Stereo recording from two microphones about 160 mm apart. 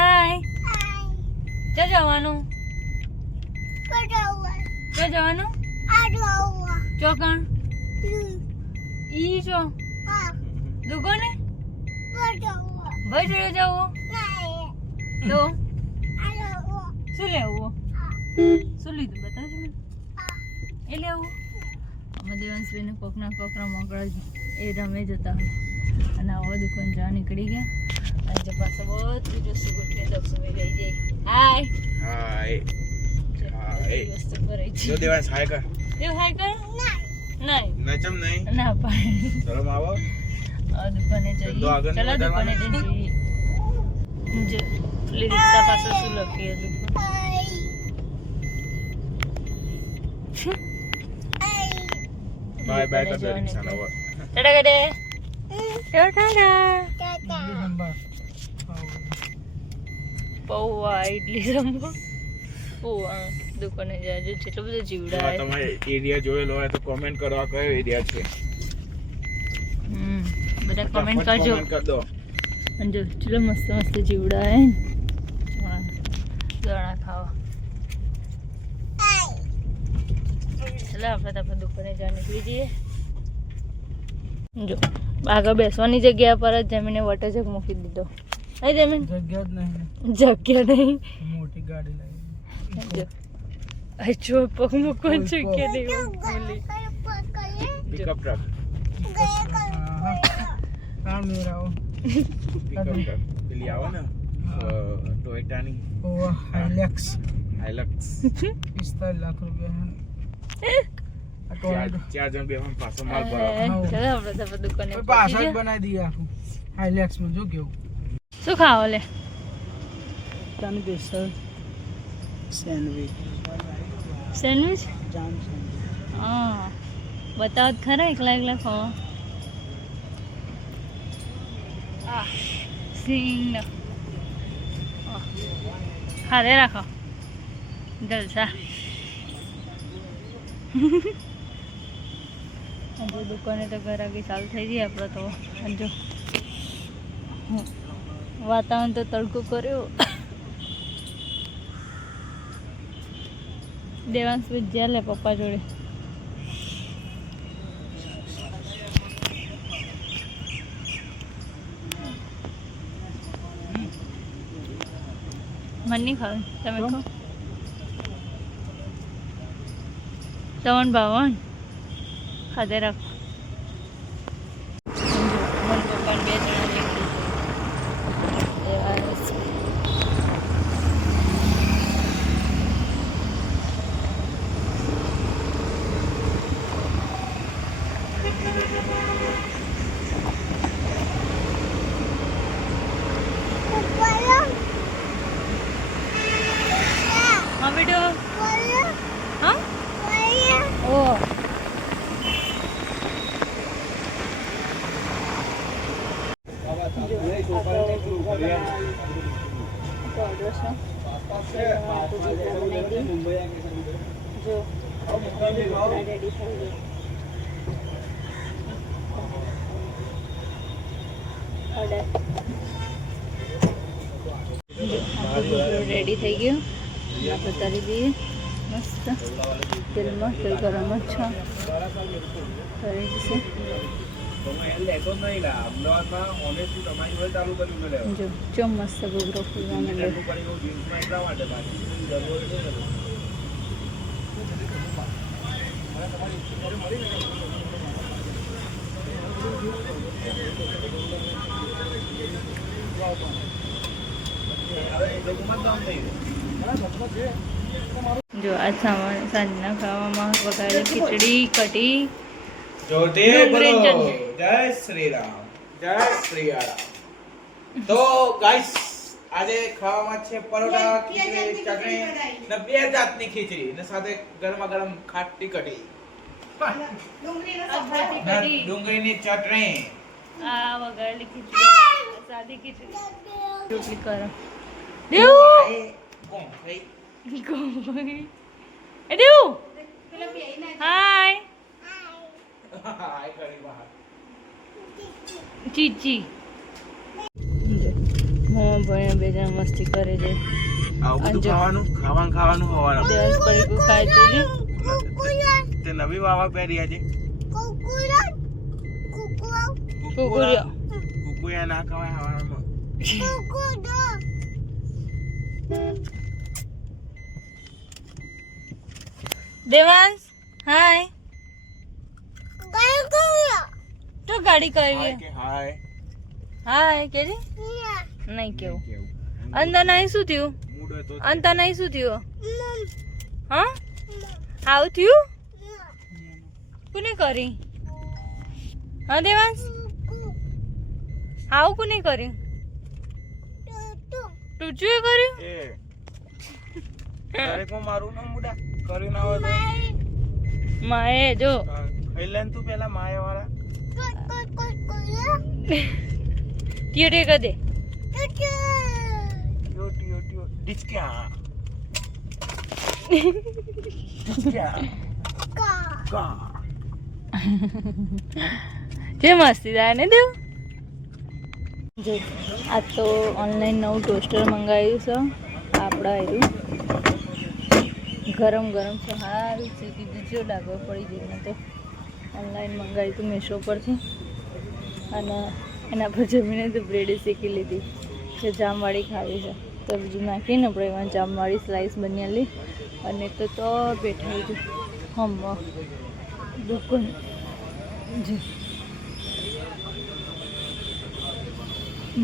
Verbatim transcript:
હાય ક્યાં જવાનું ક્યાં જવાનું ચોકણ ઈ છો દુકાને ભાઈ જોડે જવું તો શું લેવું શું લીધું બતાવજો મને એ લેવું અમે દેવાંશભાઈને કોકના કોકના મોકળા એ રમે જતા હોય અને આવા દુકાન જવા નીકળી ગયા આજે પાછો બધું વસ્તુ ગોઠવી દક્ષ લઈ જાય હાય હાય હાય વસ્તુ ભરાઈ છે જો દેવાંશ હાય કર એ હાય કર નહીં નહીં ચમ નહીં ના પાય ચલો આવો આ દુકાને જઈએ ચલો દુકાને જઈએ જે રિક્ષા પાસે શું લખી હતું બાય બાય કર રિક્ષા ના ટાટા કરે ટાટા પૌવા ઇડલી સંભાર પૌવા દુકાને જાજો જેટલો બધો જીવડા તમે એરિયા જોયેલો હોય તો કમેન્ટ કરો આ કયો એરિયા છે હમ બધા કમેન્ટ કરજો કમેન્ટ કર દો અને જો ચલો મસ્ત મસ્ત જીવડા હે હા દોણા ખાવા ચલો આપણે તો દુકાને જવા નીકળી જઈએ જો આગળ બેસવાની જગ્યા પર જ જમીને વટો જગ મૂકી દીધો નહીં જમીન જગ્યા જ નહીં જગ્યા નહીં મોટી ગાડી લાવી જો આ જો પગ મૂકો છે કે નહીં બોલી પિકઅપ ટ્રક કામ મેરાઓ પિકઅપ ટ્રક પેલી આવો ને ટોયોટાની ઓ હાઇલક્સ હાઇલક્સ પિસ્તાલીસ લાખ રૂપિયા ચાર જણ બેહન પાછો માલ ભરાવો ચલો આપણે તો દુકાને પાછા જ બનાવી દઈએ આખું હાઇલેક્સ માં જો કેવું શું ખાવો લે તાની પેસ્ટલ સેન્ડવિચ સેન્ડવિચ જામ સેન્ડવિચ હા બતાવ ખરા એકલા એકલા ખાવા આ સિંગ ખાધે રાખો જલસા जो दुकाने तो घर आगे चालू थी गई अपने तो जो वातावरण तो तड़को कर्यो देवांश भी जेल है पप्पा जोड़े मन नहीं खाओ तमे खो तवन बावन खाधे रख मन पप्पा બે જણા हाँ बेटो हाँ ओ રેડી થઈ ગયો. રેડી થઈ ગયું ઉતારી દઈએ મસ્ત તેલમાં તેલ ગરમ જ છે જો ચો મસ્ત ઘૂઘરો ફૂલવા માંડે. જો આજ સાંજના ખાવામાં વઘારેલી ખીચડી કઢી જય શ્રી રામ જય શ્રી રામ. તો ગાઈસ આજે ખાવામાં છે પરોઠા ખીચડી ચટણી ને બે જાતની ખીચડી ને સાથે ગરમા ગરમ ખાટી કઢી ડુંગળીની ચટણી આ વઘારેલી ખીચડી સાદી ખીચડી રોટલી કરો દેવ કોમ થઈ કોમ થઈ એ દેવ હાય હાય કરી બહાર ચીચી મોં ભણે બે જણ મસ્તી કરે છે. આવું ખાવાનું ખાવાનું ખાવાનું હોવાનું દિવસ પડી કો ખાય છે તે નવી વાવા પહેરી આજે કુકુરા કુકુરા કુકુરા કુકુયા ના કવાય હવામાં કુકુરા દેવાંશ હાય તો ગાડી કરવી હાય હાય કેજી નહીં કેવું અંદા નહીં શું થયું અંતા નહીં શું થયું હા આવું થયું કોને કરી હા દેવાંશ આવું કોને કર્યું ટૂચુએ કર્યું એ તારે કો મારું ના મુડા કરી ના હોય તો માએ જો ખઈલેન તું પેલા માએ વાળા ટીયો ટીયો દે ટીયો ટીયો ટીયો ડિસ્કા ડિસ્કા કા જે મસ્તી થાય ને દેવ. જો આ તો ઓનલાઈન નવું ટોસ્ટર મંગાવ્યું છે આપણે આવ્યું ગરમ ગરમ છે સારું છે કીધું જો ડાઘો પડી ગયો તો ઓનલાઈન મંગાવ્યું હતું મીશો પરથી અને એના પર જમીને તો બ્રેડે શેકી લીધી કે જામવાળી ખાવી છે તો બીજું નાખીને આપણે એમાં જામવાળી સ્લાઈસ બની લી અને તો તો બેઠા છું હમ દુકાન જી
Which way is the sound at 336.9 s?
45° right (ahead or behind).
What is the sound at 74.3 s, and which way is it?
Speech, 40° left (ahead or behind).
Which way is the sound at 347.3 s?
5° right (ahead or behind).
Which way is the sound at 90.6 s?
5° left (ahead or behind).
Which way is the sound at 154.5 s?
20° left (ahead or behind).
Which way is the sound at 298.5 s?
55° left (ahead or behind).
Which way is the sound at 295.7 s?
Centre (ahead or behind).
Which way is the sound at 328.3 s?
15° right (ahead or behind).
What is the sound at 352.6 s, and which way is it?
Speech, 25° left (ahead or behind).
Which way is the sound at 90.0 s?
35° right (ahead or behind).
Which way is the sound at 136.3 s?
5° right (ahead or behind).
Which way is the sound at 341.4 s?
15° right (ahead or behind).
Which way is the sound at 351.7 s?
20° left (ahead or behind).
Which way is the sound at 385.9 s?
10° right (ahead or behind).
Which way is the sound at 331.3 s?
20° right (ahead or behind).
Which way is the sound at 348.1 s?
10° left (ahead or behind).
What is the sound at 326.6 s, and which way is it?
A woman's voice, 25° right (ahead or behind).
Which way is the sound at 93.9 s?
5° right (ahead or behind).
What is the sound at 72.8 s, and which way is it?
Speech, 30° left (ahead or behind).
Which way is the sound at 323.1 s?
40° left (ahead or behind).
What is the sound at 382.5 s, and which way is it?
Speech, 10° right (ahead or behind).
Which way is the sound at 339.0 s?
20° right (ahead or behind).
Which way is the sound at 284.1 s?
10° left (ahead or behind).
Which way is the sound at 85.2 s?
5° right (ahead or behind).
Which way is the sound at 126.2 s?
45° right (ahead or behind).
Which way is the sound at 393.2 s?
5° right (ahead or behind).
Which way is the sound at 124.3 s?
35° right (ahead or behind).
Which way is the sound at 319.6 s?
40° right (ahead or behind).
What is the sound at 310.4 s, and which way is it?
Speech, 35° left (ahead or behind).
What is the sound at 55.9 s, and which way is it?
Speech, 85° right.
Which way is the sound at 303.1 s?
35° left (ahead or behind).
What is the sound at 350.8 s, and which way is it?
Speech, centre (ahead or behind).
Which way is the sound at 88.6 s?
35° right (ahead or behind).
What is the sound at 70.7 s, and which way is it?
Clip-clop, 15° left (ahead or behind).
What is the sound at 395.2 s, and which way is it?
Speech, centre (ahead or behind).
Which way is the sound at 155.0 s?
35° left (ahead or behind).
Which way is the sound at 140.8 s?
5° left (ahead or behind).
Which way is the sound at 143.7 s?
15° right (ahead or behind).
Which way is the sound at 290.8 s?
Centre (ahead or behind).